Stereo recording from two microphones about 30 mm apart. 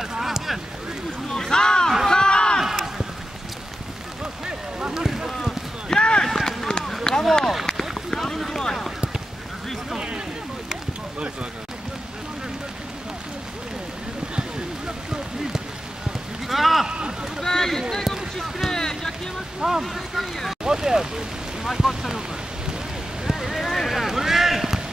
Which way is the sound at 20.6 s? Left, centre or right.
Centre.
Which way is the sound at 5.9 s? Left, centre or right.
Left.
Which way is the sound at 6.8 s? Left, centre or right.
Centre.